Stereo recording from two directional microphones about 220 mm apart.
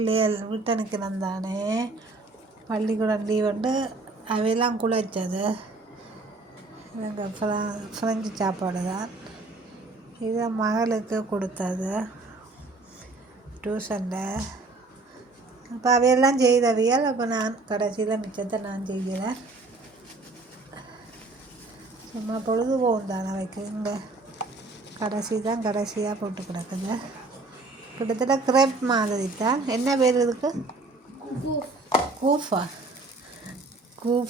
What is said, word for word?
வீட்டனுக்கு தானே பள்ளிக்கூடம் லீவ் வந்து அவையெல்லாம் குழைச்சது. எனக்கு ஃப்ரெஞ்சு சாப்பாடு தான். இதை மகளுக்கு கொடுத்தது டியூஷனில். இப்போ அவையெல்லாம் செய்தவையால் இப்போ நான் கடைசியில் மிச்சத்தை நான் செய்கிறேன். சும்மா பொழுது போகும் தானே வைக்க. இங்கே கடைசி தான் கடைசியாக போட்டு கிடக்குங்க. கிட்டத்தட்ட கிரேப் மாதிரி தான். என்ன பேர் இருக்கு? கூஃபா. கூஃப்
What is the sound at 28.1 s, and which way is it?
A woman's voice, 20° right (ahead or behind).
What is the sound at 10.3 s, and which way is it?
A woman's voice, 15° right (ahead or behind).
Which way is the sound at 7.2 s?
20° right (ahead or behind).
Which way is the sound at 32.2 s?
30° right (ahead or behind).